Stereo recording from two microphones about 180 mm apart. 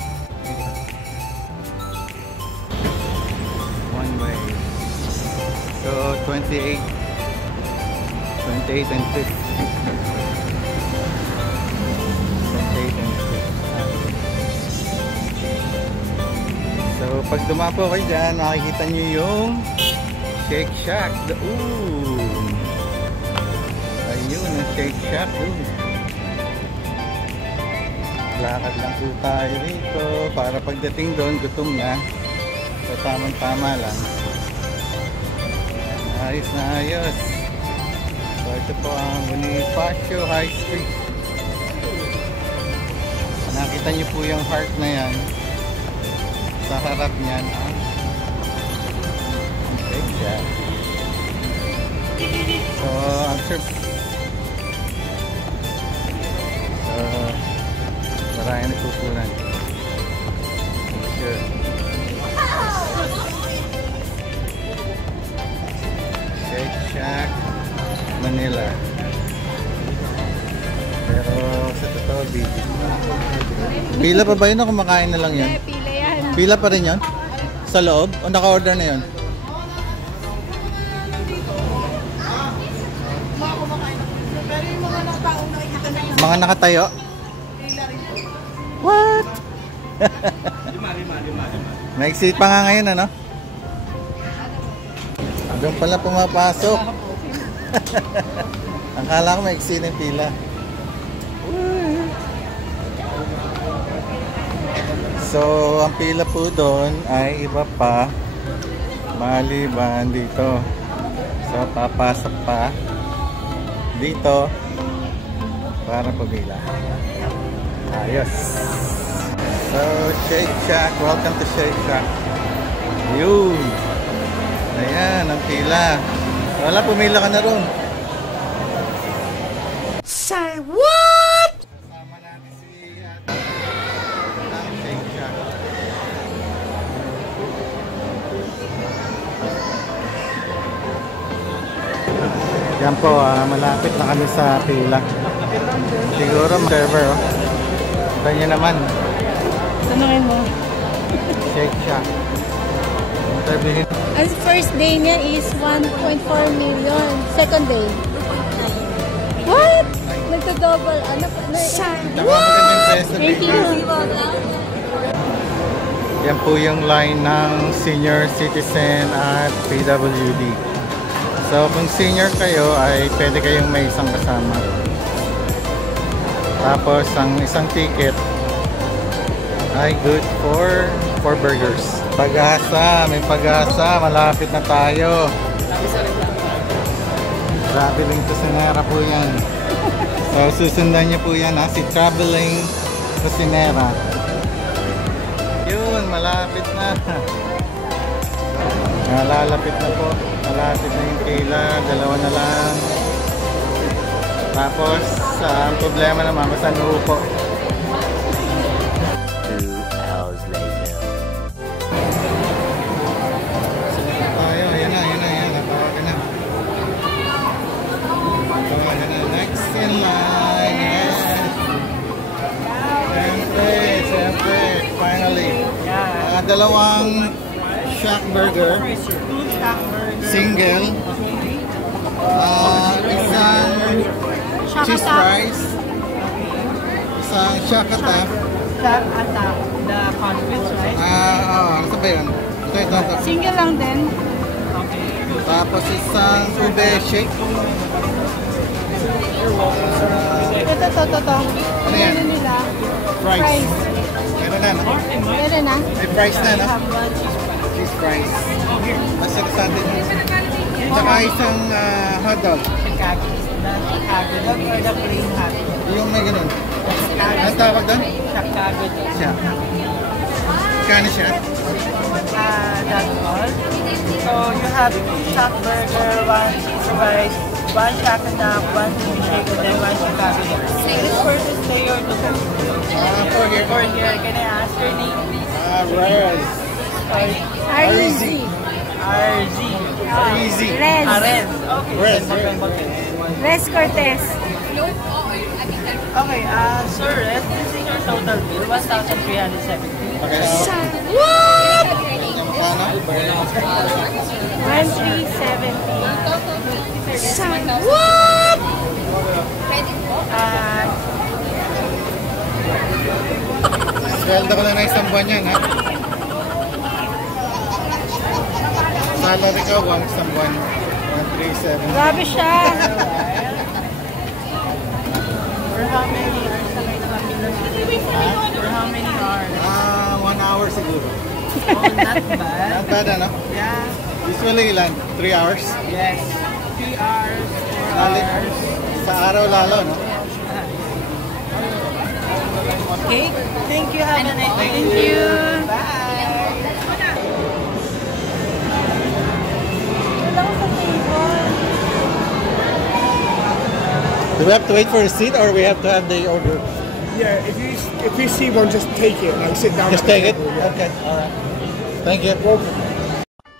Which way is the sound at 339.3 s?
70° left (ahead or behind).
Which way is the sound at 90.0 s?
15° right (ahead or behind).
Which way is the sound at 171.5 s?
5° right (ahead or behind).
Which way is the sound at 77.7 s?
35° right (ahead or behind).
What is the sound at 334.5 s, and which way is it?
Speech, 65° left (ahead or behind).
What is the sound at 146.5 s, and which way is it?
Speech, 5° left (ahead or behind).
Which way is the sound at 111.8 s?
10° right (ahead or behind).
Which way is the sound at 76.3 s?
25° right (ahead or behind).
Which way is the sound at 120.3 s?
15° right (ahead or behind).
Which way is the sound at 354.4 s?
40° left (ahead or behind).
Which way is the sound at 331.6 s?
5° left (ahead or behind).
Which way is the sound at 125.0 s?
5° right (ahead or behind).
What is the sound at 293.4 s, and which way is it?
Speech, 10° left (ahead or behind).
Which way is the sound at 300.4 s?
Centre (ahead or behind).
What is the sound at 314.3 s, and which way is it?
Speech, 60° left (ahead or behind).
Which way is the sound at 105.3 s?
15° right (ahead or behind).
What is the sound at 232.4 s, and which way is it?
Speech, 50° left (ahead or behind).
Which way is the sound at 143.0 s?
10° left (ahead or behind).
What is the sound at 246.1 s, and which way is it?
Speech, 65° left (ahead or behind).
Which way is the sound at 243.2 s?
5° left (ahead or behind).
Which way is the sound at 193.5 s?
30° left (ahead or behind).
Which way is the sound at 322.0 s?
5° left (ahead or behind).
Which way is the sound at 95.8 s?
20° right (ahead or behind).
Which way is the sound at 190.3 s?
40° left (ahead or behind).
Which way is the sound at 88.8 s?
20° right (ahead or behind).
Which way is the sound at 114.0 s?
15° right (ahead or behind).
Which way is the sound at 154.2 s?
40° left (ahead or behind).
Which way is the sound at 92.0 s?
15° right (ahead or behind).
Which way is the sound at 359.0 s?
45° left (ahead or behind).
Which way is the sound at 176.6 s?
5° right (ahead or behind).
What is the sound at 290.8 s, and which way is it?
Speech, 10° left (ahead or behind).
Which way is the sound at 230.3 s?
45° left (ahead or behind).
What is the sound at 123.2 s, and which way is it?
Speech, 10° right (ahead or behind).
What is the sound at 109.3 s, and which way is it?
Speech, 10° right (ahead or behind).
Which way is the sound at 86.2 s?
20° right (ahead or behind).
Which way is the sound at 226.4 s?
60° left (ahead or behind).